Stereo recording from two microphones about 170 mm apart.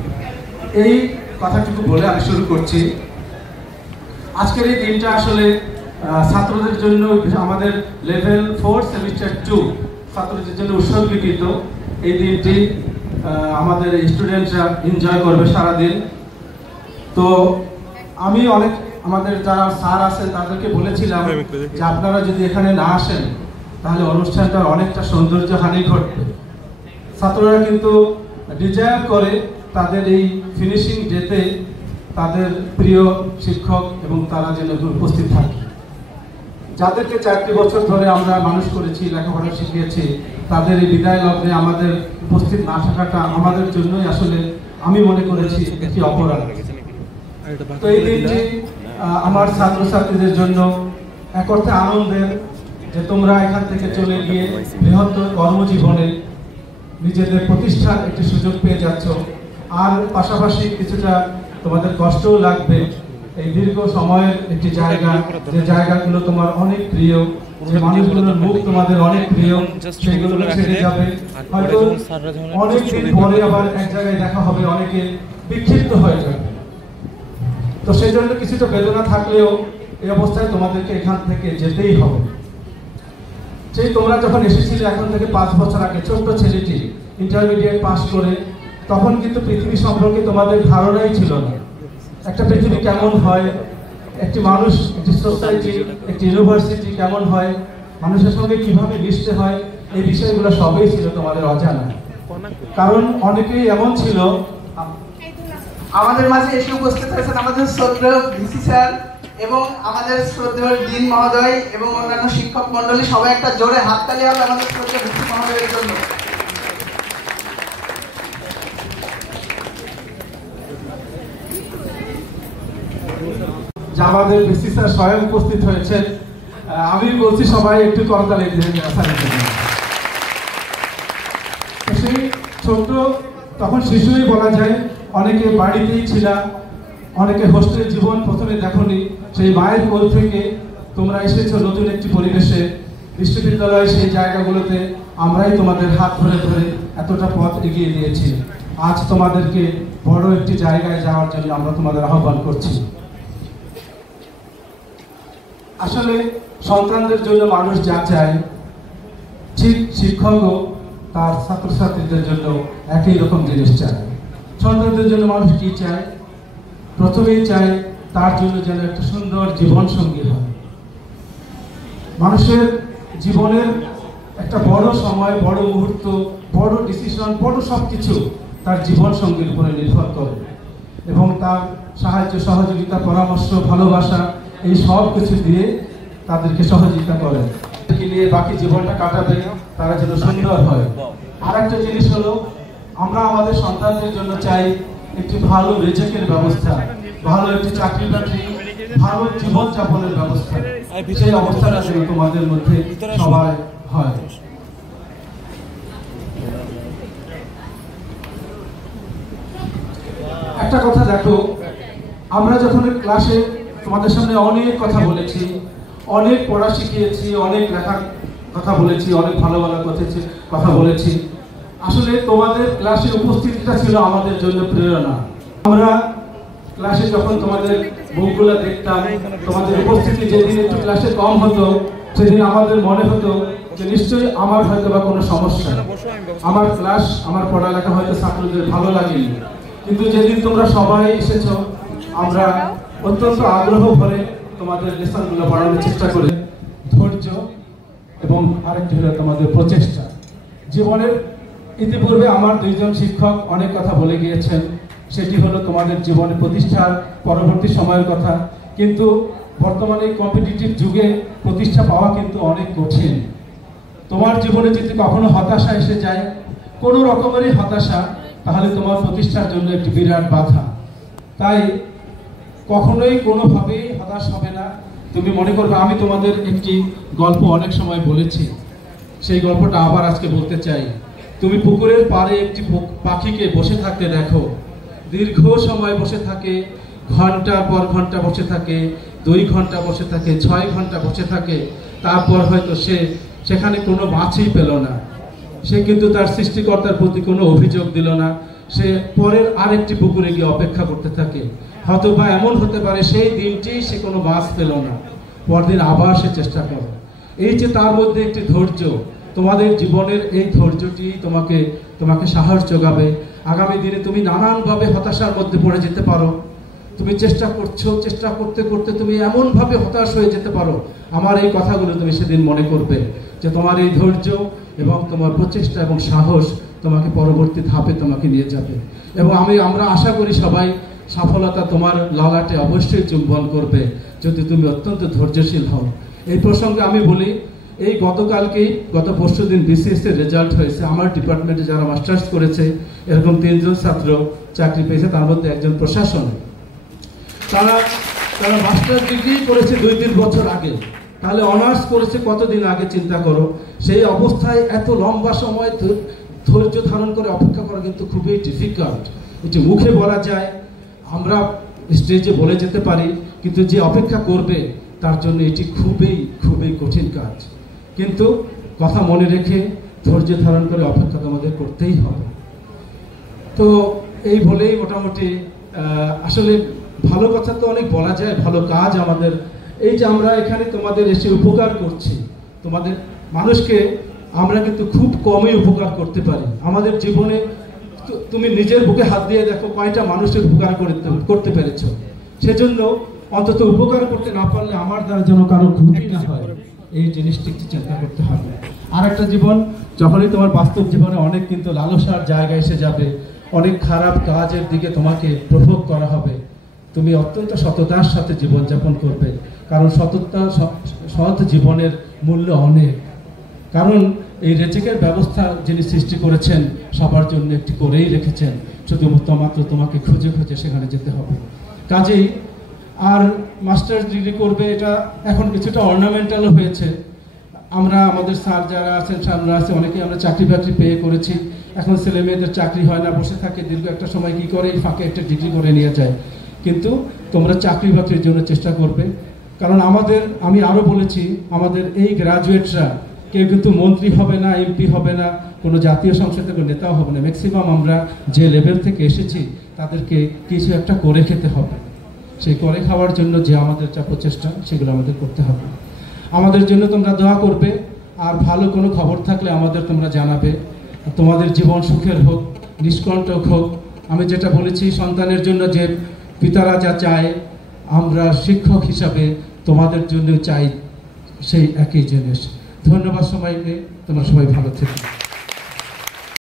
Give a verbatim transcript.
এই কথাটুকু বলে আমি শুরু করছি। আজকের এই দিনটা আসলে ছাত্রদের জন্য, আমাদের লেভেল ফোর সেমিস্টার টু ছাত্রদের জন্য উৎসর্গীকৃত। এই দিনটি আমাদের স্টুডেন্টরা এনজয় করবে সারাদিন। তো আমি অনেক আমাদের যারা স্যার আছেন তাদেরকে বলেছিলাম যে আপনারা যদি এখানে না আসেন তাহলে অনুষ্ঠানটার অনেকটা সৌন্দর্য হানি ঘটবে। ছাত্ররা কিন্তু ডিজায়ার করে তাদের এই ফিনিশিং ডেতে তাদের প্রিয় শিক্ষক এবং তারা যেন উপস্থিত থাকে। যাদেরকে চারটি বছর ধরে আমরা মানুষ করেছি, লেখাপড়া শিখিয়েছি, তাদের এই বিদায় লগ্নে আমাদের উপস্থিত না থাকাটা আমাদের জন্যই আসলে আমি মনে করেছি একটি অপরাধ। তো এই দিনটি আমার ছাত্রছাত্রীদের জন্য এক অর্থে আনন্দের, যে তোমরা এখান থেকে চলে গিয়ে বৃহত্তর কর্মজীবনে নিজেদের প্রতিষ্ঠার একটি সুযোগ পেয়ে যাচ্ছ। আর পাশাপাশি কিছুটা তোমাদের কষ্টও লাগবে। এই দীর্ঘ সময়ের একটি জায়গা, যে জায়গাগুলো তোমার অনেক প্রিয়, যে মানুষগুলোর মুখ তোমাদের অনেক প্রিয়, সেগুলো ছেড়ে যাবে। হয়তো অনেকদিন পরে আবার এক জায়গায় দেখা হবে, অনেকে বিক্ষিপ্ত হয়ে যাবে। তো সেই জন্য কিছুটা বেদনা থাকলেও এই অবস্থায় তোমাদেরকে এখান থেকে যেতেই হবে। সেই তোমরা যখন এসেছিলে এখন থেকে পাঁচ বছর আগে, ছোট্ট ছেলেটি ইন্টারমিডিয়েট পাস করে, তখন কিন্তু পৃথিবী সম্পর্কে তোমাদের ধারণাই ছিল না। একটা পৃথিবী কেমন হয়, একটি মানুষ, একটি সোসাইটি, একটি ইউনিভার্সিটি কেমন হয়, মানুষের সঙ্গে কিভাবে মিশতে হয়, এই বিষয়গুলো সবই ছিল তোমাদের অজানা। কারণ অনেকেই এমন ছিল। আমাদের মাঝে এসে উপস্থিত হয়েছেন আমাদের শ্রদ্ধেয় ভিসি স্যার এবং আমাদের শ্রদ্ধেয় ডিন মহোদয় এবং অন্যান্য শিক্ষক মন্ডলী, সবাই একটা জোরে হাততালি হবে আমাদের শ্রদ্ধেয় ভিসি মহোদয়ের জন্য। আমাদের ভিসি স্যার স্বয়ং উপস্থিত হয়েছেন। আমি বলছি সবাই একটু করতালি দিয়ে। সেই ছোট তখন শিশুই বলা যায়, অনেকে বাড়িতেই ছিলাম, অনেকে হোস্টেল জীবন প্রথমে দেখনি। সেই মায়ের কোল থেকে তোমরা এসেছো নতুন একটি পরিবেশে, বিশ্ববিদ্যালয়ে সেই জায়গাগুলোতে আমরাই তোমাদের হাত ধরে ধরে এতটা পথ এগিয়ে দিয়েছি। আজ তোমাদেরকে বড় একটি জায়গায় যাওয়ার জন্য আমরা তোমাদের আহ্বান করছি। আসলে সন্তানদের জন্য মানুষ যা চায়, ঠিক শিক্ষকও তার ছাত্রছাত্রীদের জন্য একই রকম জিনিস চায়। সন্তানদের জন্য মানুষ কি চায়? প্রথমেই চায় তার জন্য যেন একটা সুন্দর জীবন সঙ্গী হয়। মানুষের জীবনের একটা বড় সময়, বড় মুহূর্ত, বড় ডিসিশন, বড় সব কিছু তার জীবন সঙ্গীর উপরে নির্ভর করে এবং তার সাহায্য, সহযোগিতা, পরামর্শ, ভালোবাসা, এই সব কিছু দিয়ে তাদেরকে সহযোগিতা করে নিয়ে বাকি জীবনটা কাটাবে, তারা যেন সুন্দর হয়। আর একটা জিনিস হলো, আমরা আমাদের সন্তানদের জন্য চাই একটি ভালো রেজেকের ব্যবস্থা, ভালো একটি চাকরি বাকরি, ভালো জীবনযাপনের ব্যবস্থা। সেই অবস্থাটা যেন তোমাদের মধ্যে সবার হয়। একটা কথা দেখো, আমরা যখন ক্লাসে তোমাদের সামনে অনেক কথা বলেছি, অনেক পড়া শিখিয়েছি, অনেক লেখার কথা বলেছি, অনেক ভালো ভালো কথা বলেছি, আসলে তোমাদের ক্লাসে উপস্থিতিটা ছিল আমাদের জন্য প্রেরণা। আমরা ক্লাসে যখন তোমাদের মুখগুলো দেখতাম, তোমাদের উপস্থিতি যেদিন একটু ক্লাসে কম হতো, সেদিন আমাদের মনে হতো যে নিশ্চয়ই আমার হয়তো বা কোনো সমস্যা, আমার ক্লাস, আমার পড়ালেখা হয়তো ছাত্রদের ভালো লাগেনি। কিন্তু যেদিন তোমরা সবাই এসেছো, আমরা অত্যন্ত আগ্রহ ভরে তোমাদের লেসনগুলো পড়ানোর চেষ্টা করে, ধৈর্য এবং আরেকটি হলো তোমাদের প্রচেষ্টা। জীবনের ইতিপূর্বে আমার দুইজন শিক্ষক অনেক কথা বলে গিয়েছেন, সেটি হলো তোমাদের জীবনে প্রতিষ্ঠার পরবর্তী সময়ের কথা। কিন্তু বর্তমানে কম্পিটিটিভ যুগে প্রতিষ্ঠা পাওয়া কিন্তু অনেক কঠিন। তোমার জীবনে যদি কখনো হতাশা এসে যায়, কোনো রকমেরই হতাশা, তাহলে তোমার প্রতিষ্ঠার জন্য একটি বিরাট বাধা। তাই কখনোই কোনোভাবেই হতাশ হবে না। তুমি মনে করবে, আমি তোমাদের একটি গল্প অনেক সময় বলেছি, সেই গল্পটা আবার আজকে বলতে চাই। তুমি পুকুরের পাড়ে একটি পাখিকে বসে থাকতে দেখো, দীর্ঘ সময় বসে থাকে, ঘন্টার পর ঘন্টা বসে থাকে, দুই ঘন্টা বসে থাকে, ছয় ঘন্টা বসে থাকে। তারপর হয়তো সে সেখানে কোনো মাছই পেল না। সে কিন্তু তার সৃষ্টিকর্তার প্রতি কোনো অভিযোগ দিল না। সে পরের আরেকটি পুকুরে গিয়ে অপেক্ষা করতে থাকে। হয়তো বা এমন হতে পারে সেই দিনটি সে কোনো মাছ পেল না, পরদিন আবার সে চেষ্টা করে। এই যে তার মধ্যে একটি ধৈর্য, তোমাদের জীবনের এই ধৈর্যটি তোমাকে তোমাকে সাহস যোগাবে। আগামী দিনে তুমি নানানভাবে হতাশার মধ্যে পড়ে যেতে পারো। তুমি চেষ্টা করছো, চেষ্টা করতে করতে তুমি এমনভাবে হতাশ হয়ে যেতে পারো। আমার এই কথাগুলো তুমি সেদিন মনে করবে যে তোমার এই ধৈর্য এবং তোমার প্রচেষ্টা এবং সাহস তোমাকে পরবর্তী ধাপে তোমাকে নিয়ে যাবে। এবং আমি আমরা আশা করি সবাই সফলতা তোমার ললাটে অবশ্যই চুম্বন করবে যদি তুমি অত্যন্ত ধৈর্যশীল হও। এই প্রসঙ্গে আমি বলি, এই গতকালকেই গত পরশু দিন বিসিএস এর রেজাল্ট হয়েছে। আমার ডিপার্টমেন্টে যারা মাস্টার্স করেছে এরকম তিনজন ছাত্র চাকরি পেয়েছে, তার মধ্যে একজন প্রশাসন। তারা তারা মাস্টার্স ডিগ্রি করেছে দুই তিন বছর আগে, তাহলে অনার্স করেছে কতদিন আগে চিন্তা করো। সেই অবস্থায় এত লম্বা সময় ধৈর্য ধারণ করে অপেক্ষা করা কিন্তু খুবই ডিফিকাল্ট। এটি মুখে বলা যায়, আমরা স্টেজে বলে যেতে পারি, কিন্তু যে অপেক্ষা করবে তার জন্য এটি খুবই খুবই কঠিন কাজ। কিন্তু কথা মনে রেখে ধৈর্য ধারণ করে অপেক্ষা তোমাদের করতেই হবে। তো এই বলেই মোটামুটি আসলে ভালো কথা তো অনেক বলা যায়, ভালো কাজ আমাদের। এই যে আমরা এখানে তোমাদের এসে উপকার করছি, তোমাদের মানুষকে আমরা কিন্তু খুব কমই উপকার করতে পারি আমাদের জীবনে। তুমি নিজের বুকে হাত দিয়ে দেখো কয়টা মানুষের উপকার করতে পেরেছ। সেজন্য অন্তত উপকার করতে না পারলে আমার দ্বারা যেন কারো ক্ষতি না হয়, এই জিনিসটি চিন্তা করতে হবে। আর একটা জীবন, যখনই তোমার বাস্তব জীবনে অনেক কিন্তু লালসার জায়গা এসে যাবে, অনেক খারাপ কাজের দিকে তোমাকে প্রভোগ করা হবে, তুমি অত্যন্ত সততার সাথে জীবনযাপন করবে। কারণ সততা সৎ জীবনের মূল্য অনেক। কারণ এই রেজেকের ব্যবস্থা যিনি সৃষ্টি করেছেন সবার জন্য একটি করেই রেখেছেন, শুধুমাত্র মাত্র তোমাকে খুঁজে খুঁজে সেখানে যেতে হবে। কাজেই আর মাস্টার্স ডিগ্রি করবে এটা এখন কিছুটা অর্নামেন্টালও হয়েছে। আমরা আমাদের স্যার যারা আছেন, স্যাররা আছে, অনেকেই আমরা চাকরি বাকরি পেয়ে করেছি। এখন ছেলে মেয়েদের চাকরি হয় না, বসে থাকে দীর্ঘ একটা সময়, কি করে এই ফাঁকে একটা ডিগ্রি করে নিয়ে যায়। কিন্তু তোমরা চাকরি বাকরির জন্য চেষ্টা করবে। কারণ আমাদের, আমি আরও বলেছি, আমাদের এই গ্রাজুয়েটরা কেউ কিন্তু মন্ত্রী হবে না, এমপি হবে না, কোনো জাতীয় সংসদের কোনো নেতাও হবে না। ম্যাক্সিমাম আমরা যে লেভেল থেকে এসেছি তাদেরকে কিছু একটা করে খেতে হবে। সেই করে খাওয়ার জন্য যে আমাদের যা প্রচেষ্টা সেগুলো আমাদের করতে হবে। আমাদের জন্য তোমরা দোয়া করবে, আর ভালো কোনো খবর থাকলে আমাদের তোমরা জানাবে। তোমাদের জীবন সুখের হোক, নিষ্কণ্টক হোক। আমি যেটা বলেছি, সন্তানের জন্য যে পিতারা যা চায়, আমরা শিক্ষক হিসাবে তোমাদের জন্য চাই সেই একই জিনিস। ধন্যবাদ সবাইকে, তোমরা সবাই ভালো থেকো।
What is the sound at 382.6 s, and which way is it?
A man's voice, 60° left (ahead or behind).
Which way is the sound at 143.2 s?
Centre (ahead or behind).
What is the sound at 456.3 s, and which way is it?
A man's voice, 55° left (ahead or behind).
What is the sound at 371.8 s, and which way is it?
A man's voice, 60° left (ahead or behind).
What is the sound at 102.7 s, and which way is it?
A man's voice, centre (ahead or behind).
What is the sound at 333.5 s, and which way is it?
A man's voice, 60° left (ahead or behind).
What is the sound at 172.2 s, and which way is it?
A man's voice, centre (ahead or behind).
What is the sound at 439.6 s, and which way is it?
A man's voice, 55° left (ahead or behind).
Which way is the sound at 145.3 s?
Centre (ahead or behind).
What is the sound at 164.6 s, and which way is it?
A man's voice, centre (ahead or behind).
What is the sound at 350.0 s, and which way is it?
A man's voice, 60° left (ahead or behind).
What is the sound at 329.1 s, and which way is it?
A man's voice, 60° left (ahead or behind).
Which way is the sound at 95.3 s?
Centre (ahead or behind).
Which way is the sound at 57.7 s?
Centre (ahead or behind).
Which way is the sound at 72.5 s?
Centre (ahead or behind).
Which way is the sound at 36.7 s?
Centre (ahead or behind).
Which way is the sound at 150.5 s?
Centre (ahead or behind).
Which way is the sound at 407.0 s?
60° left (ahead or behind).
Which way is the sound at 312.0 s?
65° left (ahead or behind).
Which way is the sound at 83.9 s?
Centre (ahead or behind).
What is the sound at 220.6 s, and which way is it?
A man's voice, centre (ahead or behind).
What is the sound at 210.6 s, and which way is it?
A man's voice, centre (ahead or behind).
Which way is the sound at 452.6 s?
55° left (ahead or behind).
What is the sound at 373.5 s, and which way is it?
A man's voice, 60° left (ahead or behind).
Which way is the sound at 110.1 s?
Centre (ahead or behind).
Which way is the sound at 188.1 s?
Centre (ahead or behind).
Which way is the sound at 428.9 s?
55° left (ahead or behind).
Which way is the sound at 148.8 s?
Centre (ahead or behind).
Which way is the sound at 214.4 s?
Centre (ahead or behind).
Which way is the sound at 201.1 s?
Centre (ahead or behind).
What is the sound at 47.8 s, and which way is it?
A man's voice, centre (ahead or behind).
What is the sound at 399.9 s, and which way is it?
A man's voice, 5° left (ahead or behind).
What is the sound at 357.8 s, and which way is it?
A man's voice, 60° left (ahead or behind).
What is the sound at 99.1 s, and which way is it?
A man's voice, centre (ahead or behind).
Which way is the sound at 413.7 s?
60° left (ahead or behind).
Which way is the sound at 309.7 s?
65° left (ahead or behind).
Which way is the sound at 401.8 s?
35° left (ahead or behind).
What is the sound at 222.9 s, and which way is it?
A man's voice, centre (ahead or behind).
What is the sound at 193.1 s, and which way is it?
A man's voice, centre (ahead or behind).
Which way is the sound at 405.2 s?
60° left (ahead or behind).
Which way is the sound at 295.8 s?
70° left (ahead or behind).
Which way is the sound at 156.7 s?
Centre (ahead or behind).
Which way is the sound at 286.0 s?
70° left (ahead or behind).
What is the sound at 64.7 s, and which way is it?
A man's voice, centre (ahead or behind).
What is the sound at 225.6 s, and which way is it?
A man's voice, centre (ahead or behind).